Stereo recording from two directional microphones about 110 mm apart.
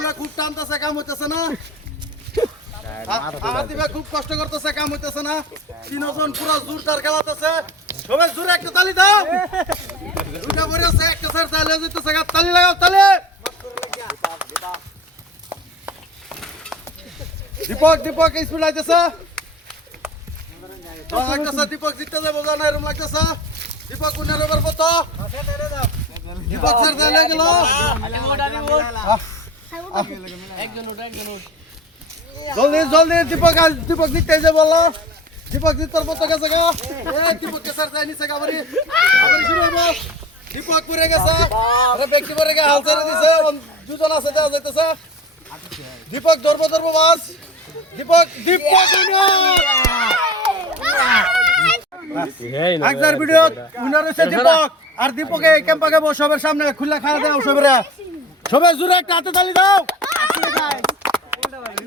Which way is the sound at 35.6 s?
30° left (ahead or behind).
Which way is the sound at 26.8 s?
30° left (ahead or behind).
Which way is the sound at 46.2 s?
55° left (ahead or behind).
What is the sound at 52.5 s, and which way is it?
A man's voice, 40° left (ahead or behind).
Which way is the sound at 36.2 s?
50° left (ahead or behind).